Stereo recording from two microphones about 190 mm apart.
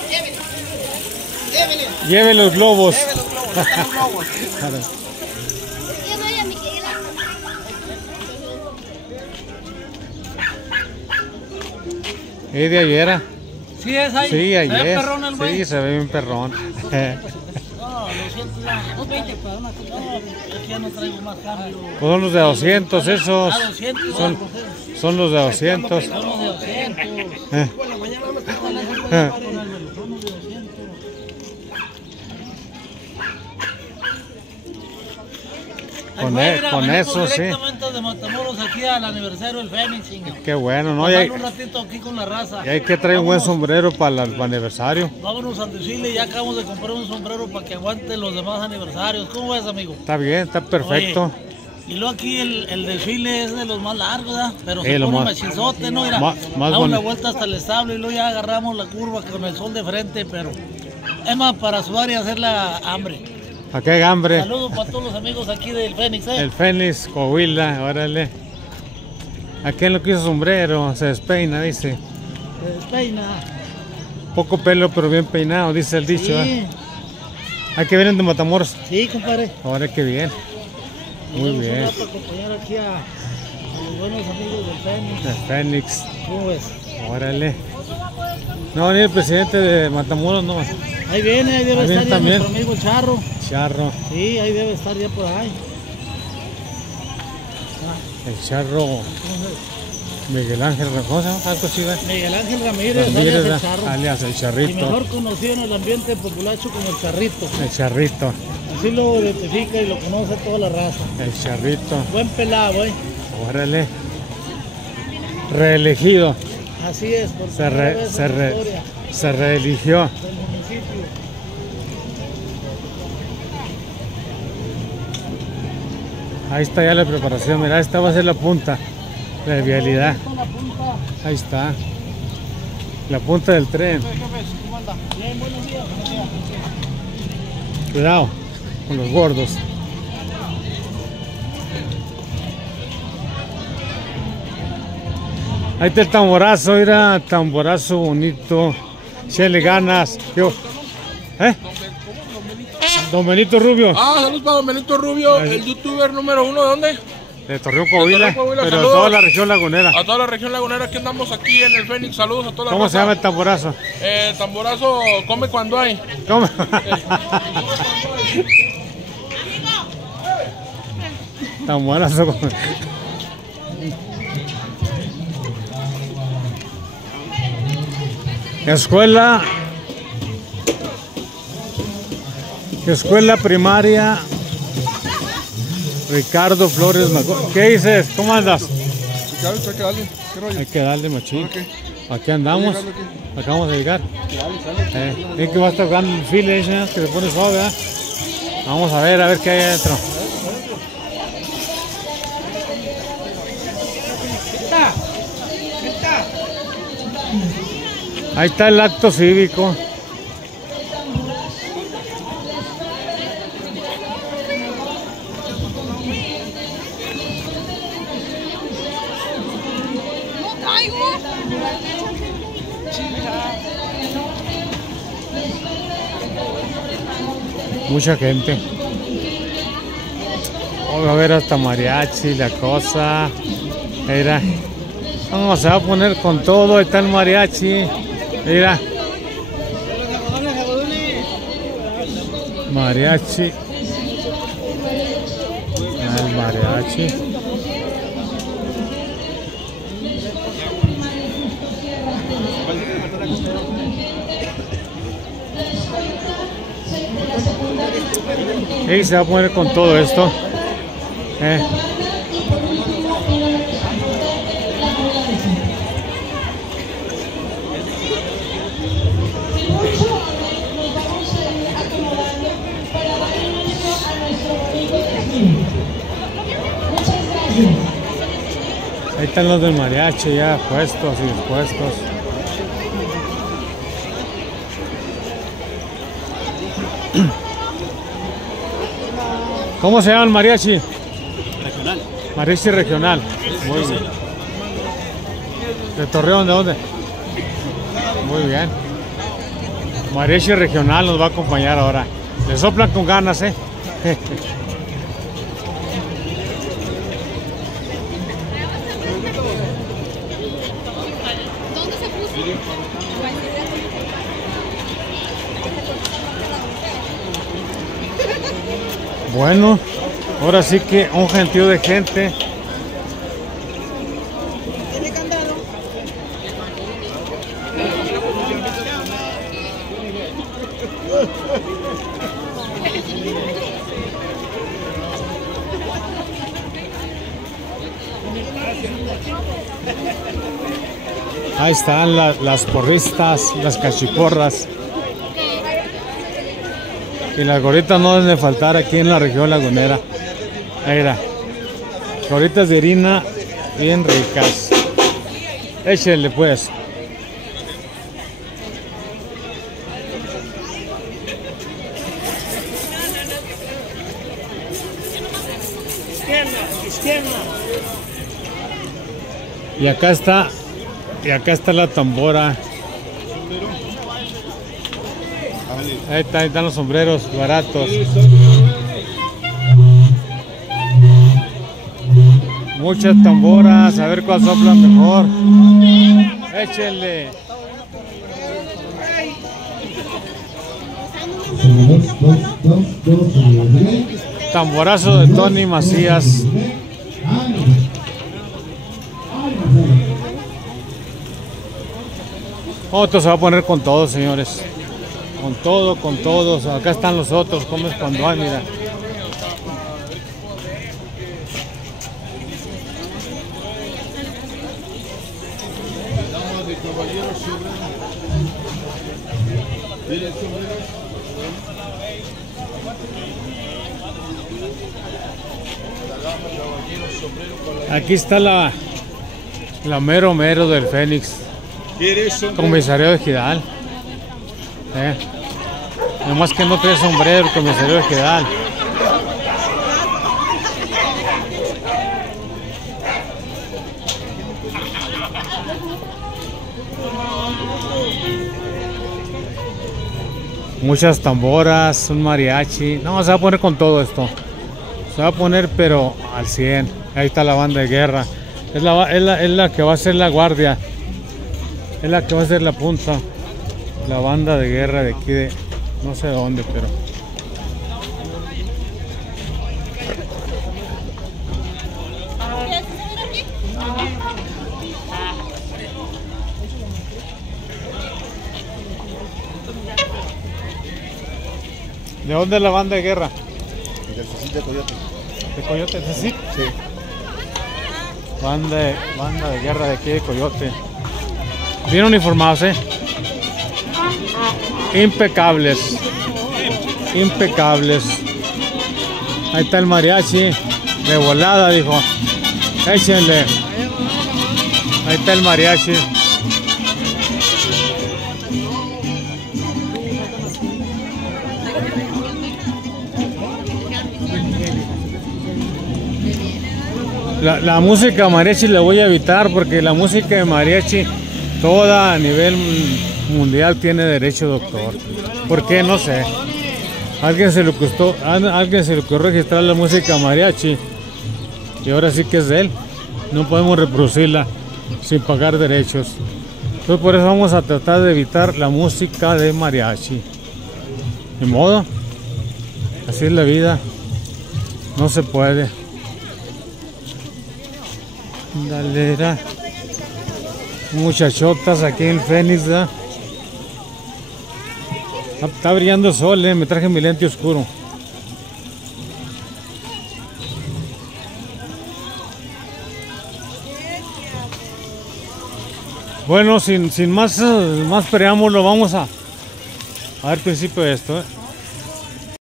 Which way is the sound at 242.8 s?
25° right (ahead or behind).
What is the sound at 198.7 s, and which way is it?
A man's voice, 20° right (ahead or behind).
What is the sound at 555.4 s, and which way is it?
Speech, 25° right (ahead or behind).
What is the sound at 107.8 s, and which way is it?
Speech, 15° right (ahead or behind).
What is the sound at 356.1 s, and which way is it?
A man's voice, 25° right (ahead or behind).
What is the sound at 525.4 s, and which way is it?
Speech, 10° right (ahead or behind).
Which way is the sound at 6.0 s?
25° left (ahead or behind).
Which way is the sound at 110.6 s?
45° left (ahead or behind).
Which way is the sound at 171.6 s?
25° right (ahead or behind).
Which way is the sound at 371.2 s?
45° right (ahead or behind).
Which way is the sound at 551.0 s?
20° right (ahead or behind).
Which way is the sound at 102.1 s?
55° left (ahead or behind).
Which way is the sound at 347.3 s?
20° right (ahead or behind).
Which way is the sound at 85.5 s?
15° right (ahead or behind).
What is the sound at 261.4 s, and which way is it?
Speech, 15° right (ahead or behind).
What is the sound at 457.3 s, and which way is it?
Speech, 15° left (ahead or behind).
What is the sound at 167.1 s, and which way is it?
Speech, 20° right (ahead or behind).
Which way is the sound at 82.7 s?
55° left (ahead or behind).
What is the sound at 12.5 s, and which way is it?
Speech, 15° right (ahead or behind).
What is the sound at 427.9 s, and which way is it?
Speech, 40° right (ahead or behind).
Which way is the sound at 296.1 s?
20° right (ahead or behind).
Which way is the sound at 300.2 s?
5° right (ahead or behind).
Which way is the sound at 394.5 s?
10° right (ahead or behind).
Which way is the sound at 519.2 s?
15° right (ahead or behind).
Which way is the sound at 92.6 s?
55° left (ahead or behind).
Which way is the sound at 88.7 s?
20° right (ahead or behind).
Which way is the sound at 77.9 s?
5° right (ahead or behind).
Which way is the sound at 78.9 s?
50° left (ahead or behind).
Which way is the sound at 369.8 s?
35° right (ahead or behind).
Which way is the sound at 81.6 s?
25° right (ahead or behind).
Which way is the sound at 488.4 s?
10° left (ahead or behind).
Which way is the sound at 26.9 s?
45° left (ahead or behind).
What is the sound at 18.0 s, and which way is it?
Music, 5° right (ahead or behind).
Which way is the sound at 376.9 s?
5° left (ahead or behind).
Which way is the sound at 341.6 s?
35° right (ahead or behind).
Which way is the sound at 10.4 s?
45° left (ahead or behind).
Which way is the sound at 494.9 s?
10° right (ahead or behind).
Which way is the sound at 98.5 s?
20° right (ahead or behind).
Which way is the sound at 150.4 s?
15° right (ahead or behind).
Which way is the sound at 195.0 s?
20° right (ahead or behind).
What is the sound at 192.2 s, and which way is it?
Speech, 30° right (ahead or behind).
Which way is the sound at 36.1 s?
5° right (ahead or behind).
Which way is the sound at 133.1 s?
15° right (ahead or behind).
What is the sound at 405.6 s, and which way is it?
A man's voice, 25° right (ahead or behind).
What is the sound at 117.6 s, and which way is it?
Speech, 10° right (ahead or behind).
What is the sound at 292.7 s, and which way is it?
Speech, 15° right (ahead or behind).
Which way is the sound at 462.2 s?
25° right (ahead or behind).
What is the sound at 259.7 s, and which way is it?
A man's voice, 5° right (ahead or behind).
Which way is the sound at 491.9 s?
Centre (ahead or behind).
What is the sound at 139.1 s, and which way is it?
Speech, 20° right (ahead or behind).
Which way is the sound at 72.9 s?
50° left (ahead or behind).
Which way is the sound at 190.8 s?
35° right (ahead or behind).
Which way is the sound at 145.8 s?
15° right (ahead or behind).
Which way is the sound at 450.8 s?
10° right (ahead or behind).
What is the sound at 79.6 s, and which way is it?
Speech, 20° right (ahead or behind).